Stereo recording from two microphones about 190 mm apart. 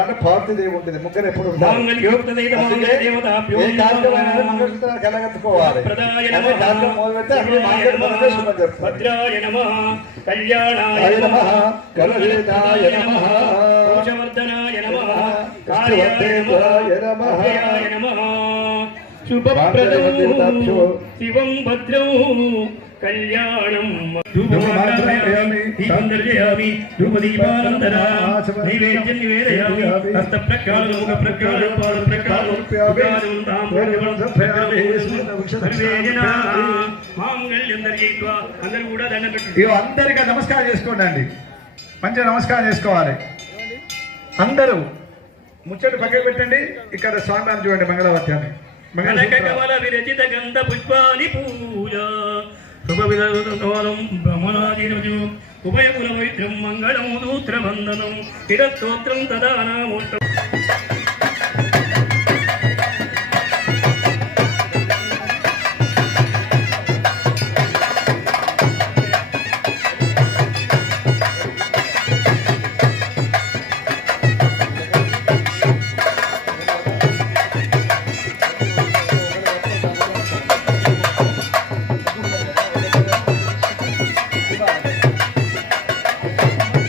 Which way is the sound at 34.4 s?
25° left (ahead or behind).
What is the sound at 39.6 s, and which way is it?
Mantra, 45° left (ahead or behind).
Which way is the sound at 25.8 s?
45° left (ahead or behind).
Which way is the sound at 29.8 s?
30° left (ahead or behind).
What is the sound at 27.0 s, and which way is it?
Mantra, 40° left (ahead or behind).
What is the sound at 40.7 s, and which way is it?
A man's voice, 25° left (ahead or behind).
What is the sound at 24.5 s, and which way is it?
Mantra, 40° left (ahead or behind).